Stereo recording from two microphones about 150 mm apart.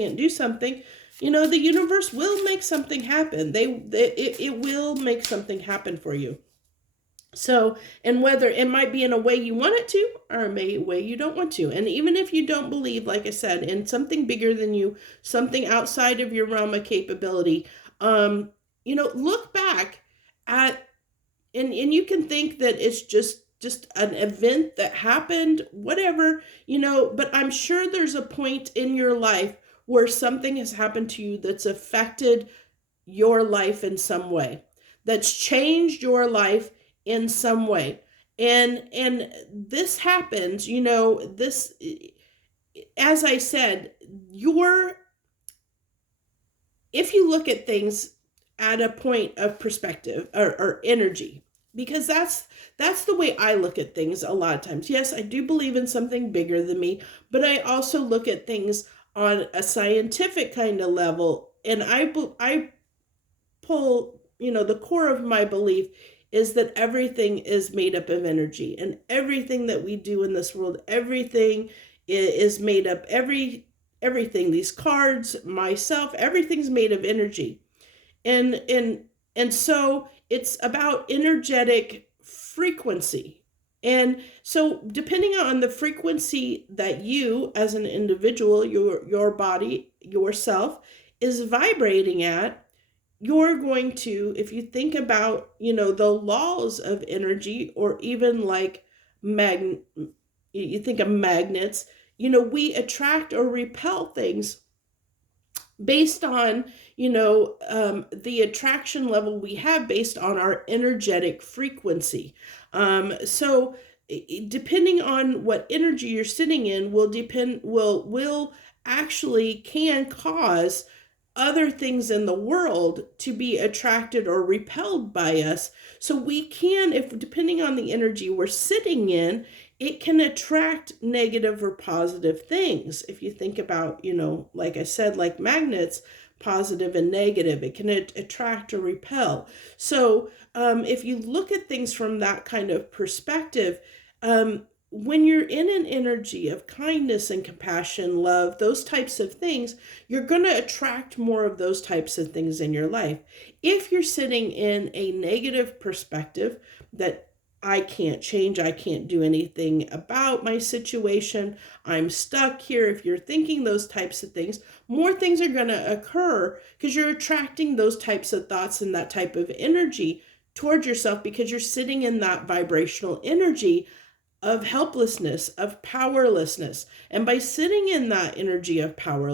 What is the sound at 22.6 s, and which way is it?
Speech, 50° right (ahead or behind).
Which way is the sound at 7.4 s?
60° right (ahead or behind).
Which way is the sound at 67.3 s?
45° right (ahead or behind).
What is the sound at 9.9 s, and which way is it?
Speech, 55° right (ahead or behind).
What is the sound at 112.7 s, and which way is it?
Speech, 55° right (ahead or behind).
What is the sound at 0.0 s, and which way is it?
Speech, 45° right (ahead or behind).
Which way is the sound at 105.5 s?
55° right (ahead or behind).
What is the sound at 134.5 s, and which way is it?
Speech, 50° right (ahead or behind).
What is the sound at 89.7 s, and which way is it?
Speech, 50° right (ahead or behind).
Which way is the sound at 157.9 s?
55° right (ahead or behind).